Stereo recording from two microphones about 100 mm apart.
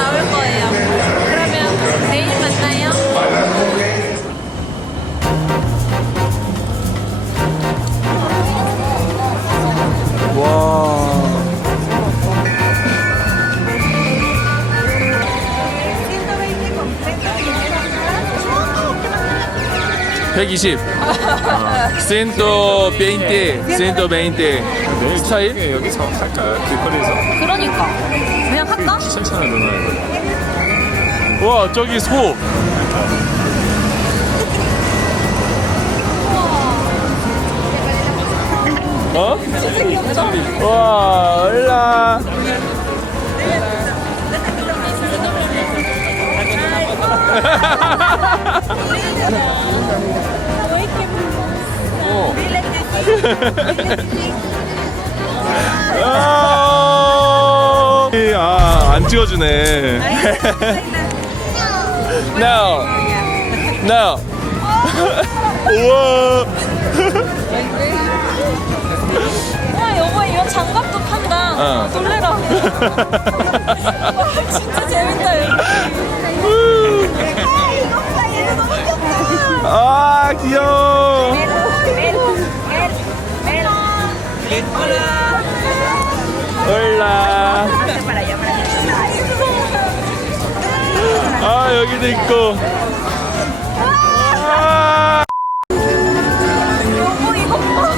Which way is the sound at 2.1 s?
10° right (ahead or behind).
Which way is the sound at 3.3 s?
15° left (ahead or behind).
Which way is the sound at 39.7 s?
55° left (ahead or behind).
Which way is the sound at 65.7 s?
Centre (ahead or behind).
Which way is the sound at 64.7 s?
5° left (ahead or behind).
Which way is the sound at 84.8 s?
10° right (ahead or behind).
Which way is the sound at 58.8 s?
5° right (ahead or behind).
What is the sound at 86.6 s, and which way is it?
Music, 5° right (ahead or behind).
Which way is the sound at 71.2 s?
5° right (ahead or behind).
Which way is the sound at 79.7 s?
Centre (ahead or behind).